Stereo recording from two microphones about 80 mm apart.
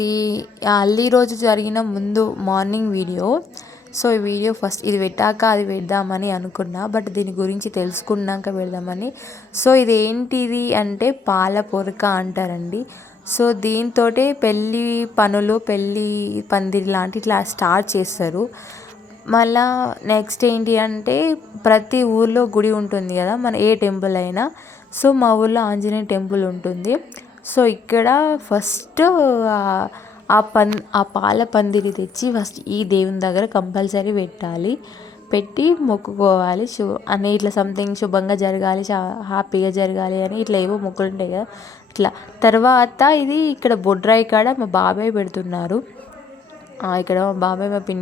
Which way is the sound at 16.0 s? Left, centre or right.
Left.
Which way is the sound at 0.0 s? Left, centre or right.
Left.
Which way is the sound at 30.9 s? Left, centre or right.
Left.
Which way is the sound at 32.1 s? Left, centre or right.
Left.